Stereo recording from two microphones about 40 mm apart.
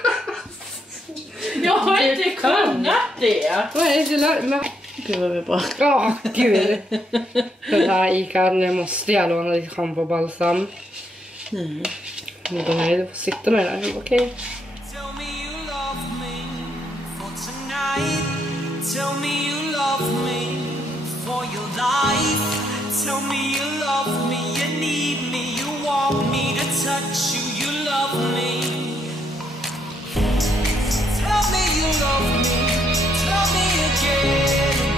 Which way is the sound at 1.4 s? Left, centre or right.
Centre.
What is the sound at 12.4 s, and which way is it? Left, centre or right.
Speech, centre.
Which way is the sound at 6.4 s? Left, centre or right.
Centre.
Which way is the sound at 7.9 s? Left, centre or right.
Right.